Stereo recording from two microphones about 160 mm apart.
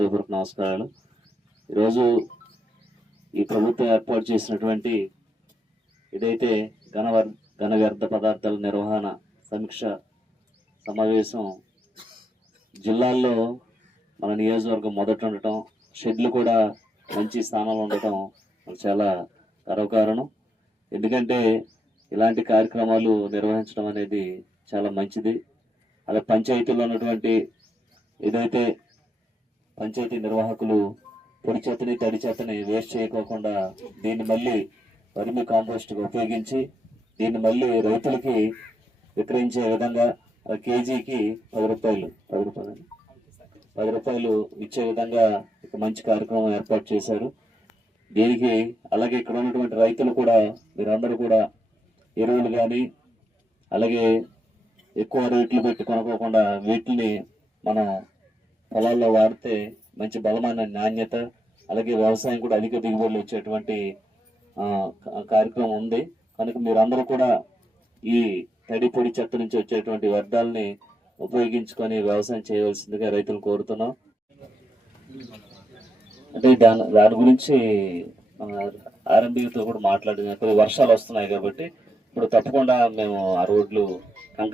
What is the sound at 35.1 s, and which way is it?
A man's voice, 40° right (ahead or behind).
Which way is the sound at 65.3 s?
35° right (ahead or behind).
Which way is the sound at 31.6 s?
35° right (ahead or behind).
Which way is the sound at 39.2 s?
35° right (ahead or behind).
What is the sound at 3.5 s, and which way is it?
A man's voice, 30° right (ahead or behind).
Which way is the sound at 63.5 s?
35° right (ahead or behind).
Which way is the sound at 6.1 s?
30° right (ahead or behind).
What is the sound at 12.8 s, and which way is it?
A man's voice, 35° right (ahead or behind).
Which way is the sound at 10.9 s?
35° right (ahead or behind).